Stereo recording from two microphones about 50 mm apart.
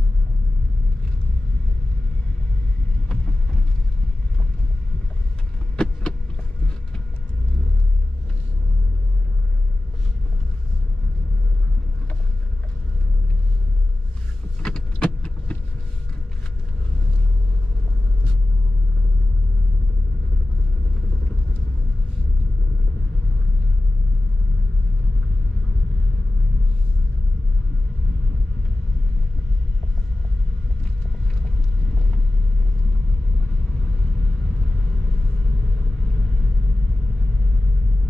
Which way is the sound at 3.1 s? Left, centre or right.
Left.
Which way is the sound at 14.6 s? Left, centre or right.
Centre.